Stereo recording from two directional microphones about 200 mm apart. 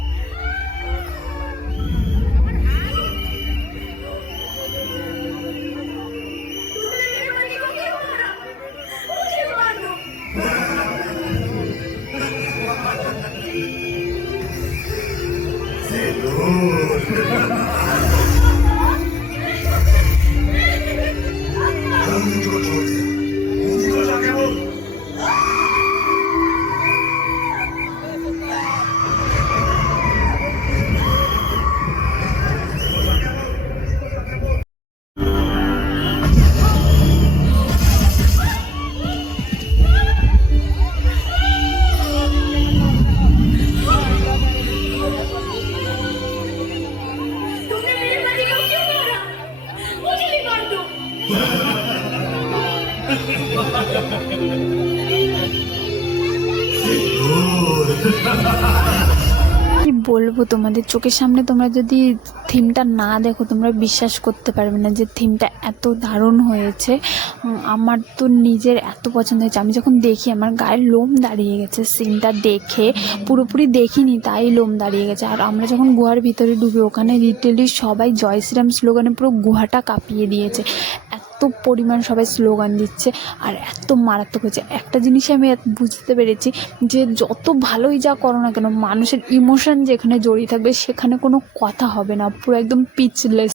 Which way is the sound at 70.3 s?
35° right (ahead or behind).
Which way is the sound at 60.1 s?
45° right (ahead or behind).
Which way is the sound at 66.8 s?
35° right (ahead or behind).